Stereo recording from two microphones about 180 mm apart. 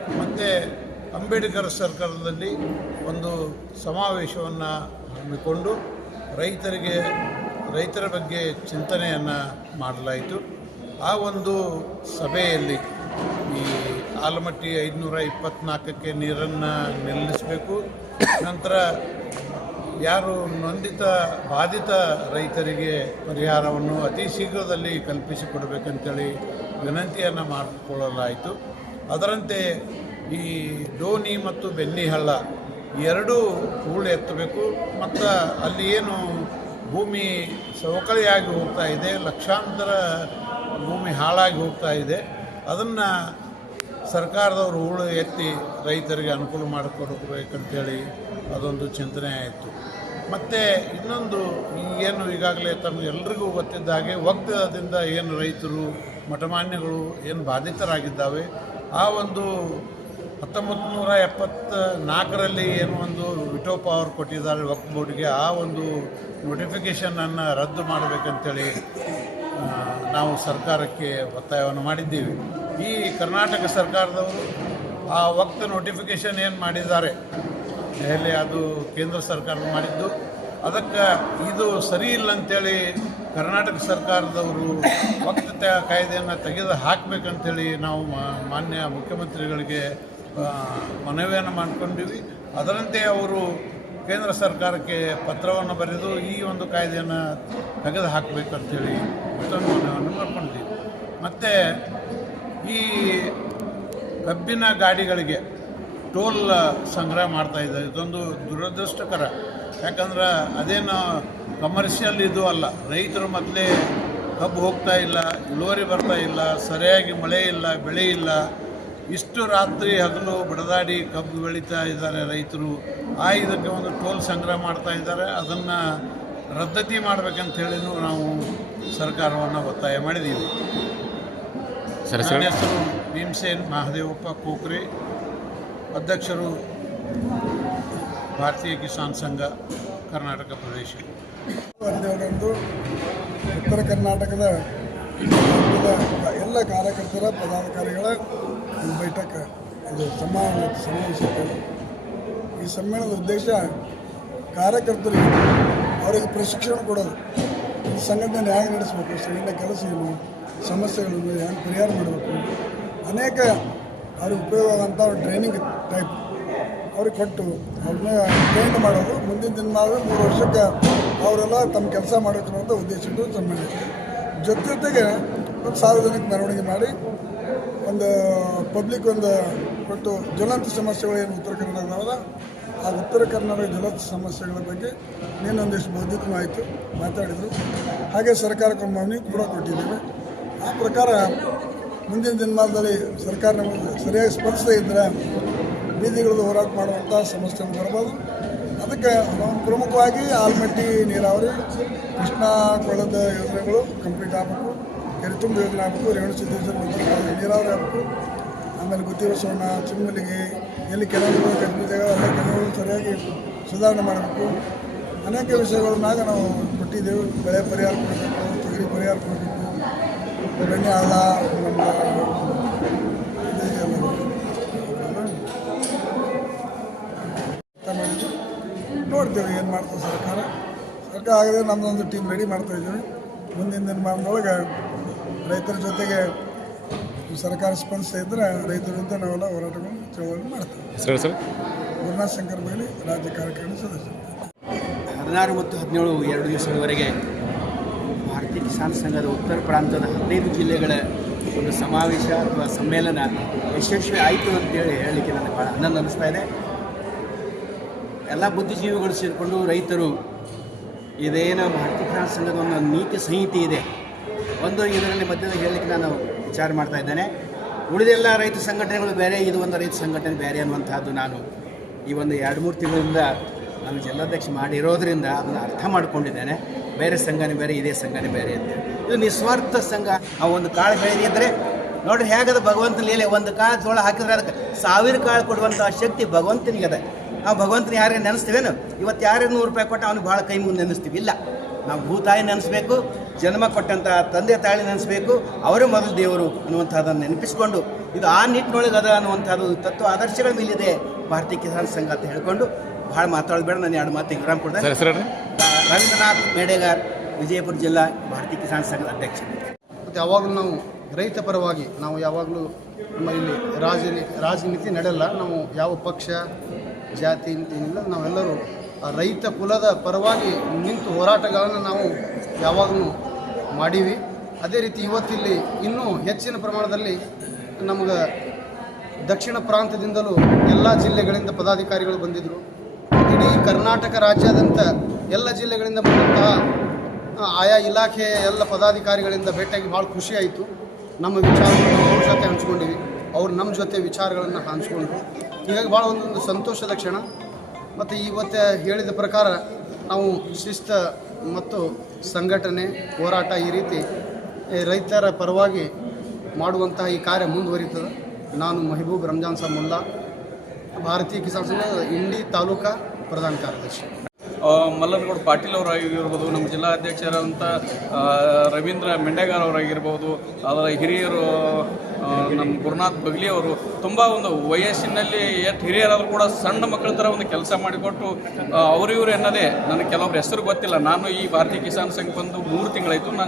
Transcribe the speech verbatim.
ಮತ್ತು ಅಂಬೇಡ್ಕರ್ ಸರ್ಕಲ್ನಲ್ಲಿ ಒಂದು ಸಮಾವೇಶವನ್ನು ಹಮ್ಮಿಕೊಂಡು ರೈತರಿಗೆ ರೈತರ ಬಗ್ಗೆ ಚಿಂತನೆಯನ್ನು ಮಾಡಲಾಯಿತು. ಆ ಒಂದು ಸಭೆಯಲ್ಲಿ ಈ ಆಲಮಟ್ಟಿ ಐದುನೂರ ಇಪ್ಪತ್ತ್ನಾಲ್ಕಕ್ಕೆ ನೀರನ್ನು ನಿಲ್ಲಿಸಬೇಕು, ನಂತರ ಯಾರು ನೊಂದಿತ ಬಾಧಿತ ರೈತರಿಗೆ ಪರಿಹಾರವನ್ನು ಅತಿ ಶೀಘ್ರದಲ್ಲಿ ಕಲ್ಪಿಸಿಕೊಡಬೇಕಂತೇಳಿ ವಿನಂತಿಯನ್ನು ಮಾಡಿಕೊಳ್ಳಲಾಯಿತು. ಅದರಂತೆ ಈ ಡೋನಿ ಮತ್ತು ಬೆನ್ನಿಹಳ್ಳ ಎರಡೂ ಹೂಳು ಎತ್ತಬೇಕು ಮತ್ತು ಅಲ್ಲಿ ಏನು ಭೂಮಿ ಸವಕಳಿಯಾಗಿ ಹೋಗ್ತಾ ಇದೆ, ಲಕ್ಷಾಂತರ ಭೂಮಿ ಹಾಳಾಗಿ ಹೋಗ್ತಾ ಇದೆ, ಅದನ್ನು ಸರ್ಕಾರದವರು ಹೂಳು ಎತ್ತಿ ರೈತರಿಗೆ ಅನುಕೂಲ ಮಾಡಿಕೊಡ್ಬೇಕಂತೇಳಿ ಅದೊಂದು ಚಿಂತನೆ ಆಯಿತು. ಮತ್ತು ಇನ್ನೊಂದು ಏನು ಈಗಾಗಲೇ ತಮಗೆಲ್ಲರಿಗೂ ಗೊತ್ತಿದ್ದ ಹಾಗೆ ಒಕ್ಕದಿಂದ ಏನು ರೈತರು ಮಠಮಾನ್ಯಗಳು ಏನು ಬಾಧಿತರಾಗಿದ್ದಾವೆ, ಆ ಒಂದು ಹತ್ತೊಂಬತ್ತು ನೂರ ಎಪ್ಪತ್ತ ನಾಲ್ಕರಲ್ಲಿ ಏನು ಒಂದು ವಿಟೋ ಪವರ್ ಕೊಟ್ಟಿದ್ದಾರೆ ವಕ್ಫ್ ಬೋರ್ಡ್ಗೆ, ಆ ಒಂದು ನೋಟಿಫಿಕೇಷನನ್ನು ರದ್ದು ಮಾಡಬೇಕಂತೇಳಿ ನಾವು ಸರ್ಕಾರಕ್ಕೆ ಒತ್ತಾಯವನ್ನು ಮಾಡಿದ್ದೀವಿ. ಈ ಕರ್ನಾಟಕ ಸರ್ಕಾರದವರು ಆ ವಕ್ಫ್ ನೋಟಿಫಿಕೇಷನ್ ಏನು ಮಾಡಿದ್ದಾರೆ ದೆಹಲಿ, ಅದು ಕೇಂದ್ರ ಸರ್ಕಾರ ಮಾಡಿದ್ದು, ಅದಕ್ಕೆ ಇದು ಸರಿ ಇಲ್ಲ ಅಂತೇಳಿ ಕರ್ನಾಟಕ ಸರ್ಕಾರದವರು ವಕ್ಫ್ ಕಾಯ್ದೆಯನ್ನು ತೆಗೆದು ಹಾಕಬೇಕಂತೇಳಿ ನಾವು ಮಾನ್ಯ ಮುಖ್ಯಮಂತ್ರಿಗಳಿಗೆ ಮನವಿಯನ್ನು ಮಾಡ್ಕೊಂಡಿವಿ. ಅದರಂತೆ ಅವರು ಕೇಂದ್ರ ಸರ್ಕಾರಕ್ಕೆ ಪತ್ರವನ್ನು ಬರೆದು ಈ ಒಂದು ಕಾಯ್ದೆಯನ್ನು ತೆಗೆದು ಹಾಕಬೇಕಂತೇಳಿ ಮತ್ತೊಂದು ಮನವಿಯನ್ನು ಮಾಡ್ಕೊಂಡಿದ್ದೀವಿ. ಮತ್ತು ಈ ಕಬ್ಬಿನ ಗಾಡಿಗಳಿಗೆ ಟೋಲ್ ಸಂಗ್ರಹ ಮಾಡ್ತಾಯಿದ್ದಾರೆ, ಇದೊಂದು ದುರದೃಷ್ಟಕರ. ಯಾಕಂದ್ರೆ ಅದೇನು ಕಮರ್ಷಿಯಲ್ ಇದು ಅಲ್ಲ, ರೈತರು ಮೊದಲೇ ಕಬ್ಬು ಹೋಗ್ತಾ ಇಲ್ಲ, ಇಳುವರಿ ಬರ್ತಾ ಇಲ್ಲ, ಸರಿಯಾಗಿ ಮಳೆ ಇಲ್ಲ, ಬೆಳೆ ಇಲ್ಲ, ಇಷ್ಟು ರಾತ್ರಿ ಹಗಲು ಬಡದಾಡಿ ಕಬ್ಬು ಬೆಳೀತಾ ಇದ್ದಾರೆ ರೈತರು. ಆ ಇದಕ್ಕೆ ಒಂದು ಟೋಲ್ ಸಂಗ್ರಹ ಮಾಡ್ತಾ ಇದ್ದಾರೆ, ಅದನ್ನು ರದ್ದತಿ ಮಾಡಬೇಕಂತ ಹೇಳಿನೂ ನಾವು ಸರ್ಕಾರವನ್ನು ಒತ್ತಾಯ ಮಾಡಿದ್ದೀವಿ. ನನ್ನ ಹೆಸರು ಭೀಮಸೇನ್ ಮಹಾದೇವಪ್ಪ ಕೋಕ್ರೆ, ಅಧ್ಯಕ್ಷರು ಭಾರತೀಯ ಕಿಸಾನ್ ಸಂಘ ಕರ್ನಾಟಕ ಪ್ರದೇಶ. ಹನ್ನೆರಡರಂದು ಉತ್ತರ ಕರ್ನಾಟಕದ ಎಲ್ಲ ಕಾರ್ಯಕರ್ತರ ಪದಾಧಿಕಾರಿಗಳ ಬೈಠಕ ಇದು ಸಮಾವೇಶ ಸಮಾವೇಶ ಈ ಸಮ್ಮೇಳನದ ಉದ್ದೇಶ ಕಾರ್ಯಕರ್ತರಿಗೆ ಅವರಿಗೆ ಪ್ರಶಿಕ್ಷಣ ಕೊಡೋದು, ಈ ಸಂಘಟನೆ ಹೇಗೆ ನಡೆಸಬೇಕು, ಸಂಘಟನೆ ಕೆಲಸ ಏನು, ಸಮಸ್ಯೆಗಳನ್ನು ಹೆಂಗೆ ಪರಿಹಾರ ಮಾಡಬೇಕು, ಅನೇಕ ಅವ್ರಿಗೆ ಉಪಯೋಗ ಆಗೋಂಥ ಅವ್ರ ಟ್ರೈನಿಂಗ್ ಟೈಪ್ ಅವ್ರಿಗೆ ಕೊಟ್ಟು ಅವ್ರನ್ನ ಟ್ರೈನ್ ಮಾಡೋದು. ಮುಂದಿನ ದಿನಮಾನ ಮೂರು ವರ್ಷಕ್ಕೆ ಅವರೆಲ್ಲ ತಮ್ಮ ಕೆಲಸ ಮಾಡಬೇಕು ಅನ್ನೋಂಥ ಉದ್ದೇಶ ಇಟ್ಟು ಸಮ್ಮೇಳನ. ಜೊತೆ ಜೊತೆಗೆ ಒಂದು ಸಾರ್ವಜನಿಕ ಮೆರವಣಿಗೆ ಮಾಡಿ ಒಂದು ಪಬ್ಲಿಕ್ ಒಂದು ಕೊಟ್ಟು ಜ್ವಲಂತ ಸಮಸ್ಯೆಗಳು ಏನು ಉತ್ತರ ಕನ್ನಡದಲ್ಲ, ಆ ಉತ್ತರ ಕನ್ನಡ ಜ್ವಲಂತ ಸಮಸ್ಯೆಗಳ ಬಗ್ಗೆ ನೀನೊಂದಿಷ್ಟು ಬೌದ್ಧಿಕ ಮಾಹಿತಿ ಮಾತಾಡಿದರು. ಹಾಗೆ ಸರ್ಕಾರಕ್ಕೆ ಮನವಿ ಕೂಡ ಕೊಟ್ಟಿದ್ದೇವೆ. ಆ ಪ್ರಕಾರ ಮುಂದಿನ ದಿನಮಾನದಲ್ಲಿ ಸರ್ಕಾರ ನಮಗೆ ಸರಿಯಾಗಿ ಸ್ಪಂದಿಸದೇ ಇದ್ದರೆ ಬೀದಿಗಳದ್ದು ಹೋರಾಟ ಮಾಡುವಂಥ ಸಮಸ್ಯೆಗಳು ಬರ್ಬೋದು. ಅದಕ್ಕೆ ಪ್ರಮುಖವಾಗಿ ಆಲಮಟ್ಟಿ ನೀರಾವರಿ, ಕೃಷ್ಣಾ ಕೊಳ್ಳದ ಯೋಜನೆಗಳು ಕಂಪ್ಲೀಟ್ ಆಗಬೇಕು, ಕೆರೆ ತುಂಬ ಯೋಜನೆ ಆಗಬೇಕು, ರೇವಣ ಸಿದ್ದೇಶ್ವರ ನೀರಾವರಿ ಆಗಬೇಕು, ಆಮೇಲೆ ಗುತ್ತಿವಸವನ್ನ ಚಿಮ್ಮಲಿಗೆ ಎಲ್ಲಿ ಕೆಲವೊಂದು ಕಡಿಮೆದಾಗ ಎಲ್ಲ ಕೆಲವರು ಸರಿಯಾಗಿ ಸುಧಾರಣೆ ಮಾಡಬೇಕು. ಅನೇಕ ವಿಷಯಗಳನ್ನಾಗ ನಾವು ಕೊಟ್ಟಿದ್ದೆವು. ಬೆಳೆ ಪರಿಹಾರ ಕೊಡಬೇಕು, ತೊಗರಿ ಪರಿಹಾರ ಕೊಡಬೇಕು, ಬೆಣ್ಣೆ ಹಳ್ಳ, ನಮ್ಮ ನೋಡ್ತೇವೆ ಏನು ಮಾಡ್ತೇವೆ ಸರ್ಕಾರ. ಸರ್ಕಾರ ಆಗದೆ ನಮ್ಮದೊಂದು ಟೀಮ್ ರೆಡಿ ಮಾಡ್ತಾಯಿದ್ದೀವಿ. ಮುಂದಿನ ದಿನಮಾನದೊಳಗೆ ರೈತರ ಜೊತೆಗೆ ಸರ್ಕಾರ ಸ್ಪಂದಿಸ್ತಾ ಇದ್ದರೆ ರೈತರ ವಿರುದ್ಧ ನಾವೆಲ್ಲ ಹೋರಾಟಗಳು ಚಳವಳಿ ಮಾಡ್ತೇವೆ. ಸರ್ ಸರ್ ಗುರುನಾಥ್ ಶಂಕರ್ ಬೈಲಿ, ರಾಜ್ಯ ಕಾರ್ಯಕಾರಿಣಿ ಸದಸ್ಯರು. ಹದಿನಾರು ಮತ್ತು ಹದಿನೇಳು ಎರಡು ದಿವಸಗಳವರೆಗೆ ಭಾರತೀಯ ಕಿಸಾನ್ ಸಂಘದ ಉತ್ತರ ಪ್ರಾಂತದ ಹದಿನೈದು ಜಿಲ್ಲೆಗಳ ಒಂದು ಸಮಾವೇಶ ಅಥವಾ ಸಮ್ಮೇಳನ ಯಶಸ್ವಿ ಆಯಿತು ಅಂತೇಳಿ ಹೇಳಲಿಕ್ಕೆ ನನಗೆ ಭಾಳ ಆನಂದ ಅನ್ನಿಸ್ತಾ ಇದೆ. ಎಲ್ಲ ಬುದ್ಧಿಜೀವಿಗಳು ಸೇರಿಕೊಂಡು ರೈತರು ಇದೇನು ಭಾರತೀಯ ಕಿಸಾನ್ ಸಂಘದ ಒಂದು ನೀತಿ ಸಂಹಿತೆ ಇದೆ, ಒಂದು ಇದರಲ್ಲಿ ಮಧ್ಯದಲ್ಲಿ ಹೇಳಲಿಕ್ಕೆ ನಾನು ವಿಚಾರ ಮಾಡ್ತಾ ಇದ್ದೇನೆ. ಉಳಿದೆಲ್ಲ ರೈತ ಸಂಘಟನೆಗಳು ಬೇರೆ, ಇದು ಒಂದು ರೈತ ಸಂಘಟನೆ ಬೇರೆ ಅನ್ನುವಂಥದ್ದು ನಾನು ಈ ಒಂದು ಎರಡು ಮೂರು ತಿಂಗಳಿಂದ ನಾನು ಜಿಲ್ಲಾಧ್ಯಕ್ಷ ಮಾಡಿರೋದ್ರಿಂದ ಅದನ್ನು ಅರ್ಥ ಮಾಡ್ಕೊಂಡಿದ್ದೇನೆ. ಬೇರೆ ಸಂಘನೇ ಬೇರೆ, ಇದೇ ಸಂಘನೇ ಬೇರೆ ಅಂತ. ಇದು ನಿಸ್ವಾರ್ಥ ಸಂಘ. ಆ ಒಂದು ಕಾಳು ಬೆಳೆದಿದ್ದರೆ ನೋಡ್ರಿ ಹೇಗದ ಭಗವಂತನ ಲೀಲೆ. ಒಂದು ಕಾಳು ಜೋಳ ಹಾಕಿದ್ರೆ ಅದಕ್ಕೆ ಸಾವಿರ ಕಾಳು ಕೊಡುವಂಥ ಶಕ್ತಿ ಭಗವಂತನಿಗೆ ಅದ. ನಾವು ಭಗವಂತನ ಯಾರಿಗೆ ನೆನೆಸ್ತೀವೇನು? ಇವತ್ತು ಯಾರು ನೂರು ರೂಪಾಯಿ ಕೊಟ್ಟು ಅವ್ನಿಗೆ ಭಾಳ ಕೈ ಮುಂದೆ ನೆನೆಸ್ತೀವಿ. ಇಲ್ಲ, ನಾವು ಭೂತಾಯಿ ನೆನೆಸ್ಬೇಕು, ಜನ್ಮ ಕೊಟ್ಟಂಥ ತಂದೆ ತಾಯಿ ನೆನೆಸ್ಬೇಕು, ಅವರೇ ಮೊದಲು ದೇವರು ಅನ್ನುವಂಥದ್ದನ್ನು ನೆನಪಿಸ್ಕೊಂಡು ಇದು ಆ ನಿಟ್ಟಿನೊಳಗೆ ಅದ ಅನ್ನುವಂಥದ್ದು ತತ್ವ ಆದರ್ಶಗಳ ಮೇಲಿದೆ ಭಾರತೀಯ ಕಿಸಾನ್ ಸಂಘ ಅಂತ ಹೇಳ್ಕೊಂಡು ಭಾಳ ಮಾತಾಡಬೇಡ. ನಾನು ಎರಡು ಮಾತಿಗೆ ವಿರಾಮ ಕೊಡ್ತೇನೆ. ರವೀಂದ್ರನಾಥ್ ಮೇಡೆಗಾರ್, ವಿಜಯಪುರ ಜಿಲ್ಲಾ ಭಾರತೀಯ ಕಿಸಾನ್ ಸಂಘದ ಅಧ್ಯಕ್ಷ. ಮತ್ತು ಯಾವಾಗಲೂ ನಾವು ರೈತ ಪರವಾಗಿ ನಾವು ಯಾವಾಗಲೂ ನಮ್ಮ ಇಲ್ಲಿ ರಾಜನಿ ರಾಜನೀತಿ ನಡೆಯಲ್ಲ. ನಾವು ಯಾವ ಪಕ್ಷ ಜಾತಿ ಏನಿಲ್ಲ, ನಾವೆಲ್ಲರೂ ರೈತ ಕುಲದ ಪರವಾಗಿ ನಿಂತು ಹೋರಾಟಗಳನ್ನು ನಾವು ಯಾವಾಗಲೂ ಮಾಡೀವಿ. ಅದೇ ರೀತಿ ಇವತ್ತಿಲ್ಲಿ ಇನ್ನೂ ಹೆಚ್ಚಿನ ಪ್ರಮಾಣದಲ್ಲಿ ನಮಗೆ ದಕ್ಷಿಣ ಪ್ರಾಂತ್ಯದಿಂದಲೂ ಎಲ್ಲ ಜಿಲ್ಲೆಗಳಿಂದ ಪದಾಧಿಕಾರಿಗಳು ಬಂದಿದ್ದರು. ಇಡೀ ಕರ್ನಾಟಕ ರಾಜ್ಯಾದ್ಯಂತ ಎಲ್ಲ ಜಿಲ್ಲೆಗಳಿಂದ ಬಂದಂತಹ ಆಯಾ ಇಲಾಖೆಯ ಎಲ್ಲ ಪದಾಧಿಕಾರಿಗಳಿಂದ ಭೇಟಿಯಾಗಿ ಭಾಳ ಖುಷಿಯಾಯಿತು. ನಮ್ಮ ವಿಚಾರಗಳನ್ನು ಅವ್ರ ಜೊತೆ ಹಂಚ್ಕೊಂಡಿವಿ, ಅವ್ರು ನಮ್ಮ ಜೊತೆ ವಿಚಾರಗಳನ್ನು ಹಂಚ್ಕೊಂಡ್ರು. ಹೀಗಾಗಿ ಭಾಳ ಒಂದೊಂದು ಸಂತೋಷದ ಕ್ಷಣ. ಮತ್ತು ಇವತ್ತು ಹೇಳಿದ ಪ್ರಕಾರ ನಾವು ಶಿಸ್ತು ಮತ್ತು ಸಂಘಟನೆ ಹೋರಾಟ ಈ ರೀತಿ ರೈತರ ಪರವಾಗಿ ಮಾಡುವಂತಹ ಈ ಕಾರ್ಯ ಮುಂದುವರಿತದೆ. ನಾನು ಮೆಹಬೂಬ್ ರಂಜಾನ್ ಸಾಬ್ ಮುಲ್ಲಾ, ಭಾರತೀಯ ಕಿಸಾನ್ ಸಂಘದ ಇಂಡಿ ತಾಲೂಕಾ ಪ್ರಧಾನ ಕಾರ್ಯದರ್ಶಿ. ಮಲ್ಲನಗೌಡ ಪಾಟೀಲ್ ಅವರಾಗಿರ್ಬೋದು, ನಮ್ಮ ಜಿಲ್ಲಾ ಅಧ್ಯಕ್ಷರಾದಂಥ ರವೀಂದ್ರ ಮೆಂಡೆಗಾರ್ ಅವರಾಗಿರ್ಬೋದು, ಅದರ ಹಿರಿಯರು ನಮ್ಮ ಗುರುನಾಥ್ ಬಗ್ಲಿ ಅವರು ತುಂಬ ಒಂದು ವಯಸ್ಸಿನಲ್ಲಿ ಎಷ್ಟು ಹಿರಿಯರಾದರೂ ಕೂಡ ಸಣ್ಣ ಮಕ್ಕಳ ಥರ ಒಂದು ಕೆಲಸ ಮಾಡಿಕೊಟ್ಟು ಅವರು ಇವರು ಎನ್ನದೇ ನನಗೆ ಕೆಲವೊಬ್ರು ಹೆಸರು ಗೊತ್ತಿಲ್ಲ. ನಾನು ಈ ಭಾರತೀಯ ಕಿಸಾನ್ ಸಂಘ ಬಂದು ಮೂರು ತಿಂಗಳಾಯಿತು. ನಾನು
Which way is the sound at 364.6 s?
Centre (ahead or behind).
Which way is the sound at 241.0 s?
Centre (ahead or behind).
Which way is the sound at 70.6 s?
10° left (ahead or behind).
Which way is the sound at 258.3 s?
5° left (ahead or behind).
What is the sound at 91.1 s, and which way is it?
A man's voice, 5° left (ahead or behind).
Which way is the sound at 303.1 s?
Centre (ahead or behind).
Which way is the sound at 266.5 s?
5° left (ahead or behind).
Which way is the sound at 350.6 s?
Centre (ahead or behind).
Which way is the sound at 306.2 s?
Centre (ahead or behind).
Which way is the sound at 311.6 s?
5° left (ahead or behind).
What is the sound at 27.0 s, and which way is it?
A man's voice, 10° left (ahead or behind).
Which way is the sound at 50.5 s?
5° left (ahead or behind).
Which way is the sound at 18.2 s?
Centre (ahead or behind).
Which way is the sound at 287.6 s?
5° left (ahead or behind).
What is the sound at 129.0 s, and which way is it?
A man's voice, 5° left (ahead or behind).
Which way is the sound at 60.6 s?
5° left (ahead or behind).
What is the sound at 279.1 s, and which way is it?
A man's voice, centre (ahead or behind).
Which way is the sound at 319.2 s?
5° left (ahead or behind).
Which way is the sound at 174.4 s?
5° left (ahead or behind).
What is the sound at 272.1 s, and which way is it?
A man's voice, centre (ahead or behind).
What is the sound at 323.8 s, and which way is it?
A man's voice, 5° left (ahead or behind).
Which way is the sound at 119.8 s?
5° left (ahead or behind).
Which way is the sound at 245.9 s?
5° left (ahead or behind).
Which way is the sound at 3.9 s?
5° left (ahead or behind).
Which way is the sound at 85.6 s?
10° left (ahead or behind).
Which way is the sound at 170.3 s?
5° left (ahead or behind).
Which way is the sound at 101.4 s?
10° left (ahead or behind).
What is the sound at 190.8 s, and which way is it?
Speech, 5° left (ahead or behind).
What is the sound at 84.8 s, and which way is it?
Speech, 65° left (ahead or behind).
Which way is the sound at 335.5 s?
5° left (ahead or behind).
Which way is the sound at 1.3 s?
5° left (ahead or behind).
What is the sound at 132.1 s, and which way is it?
A man's voice, centre (ahead or behind).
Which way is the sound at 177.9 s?
Centre (ahead or behind).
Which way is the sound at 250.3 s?
5° left (ahead or behind).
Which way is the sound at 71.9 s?
10° left (ahead or behind).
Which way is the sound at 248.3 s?
5° left (ahead or behind).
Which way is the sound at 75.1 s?
10° left (ahead or behind).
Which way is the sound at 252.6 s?
5° left (ahead or behind).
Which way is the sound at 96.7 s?
10° left (ahead or behind).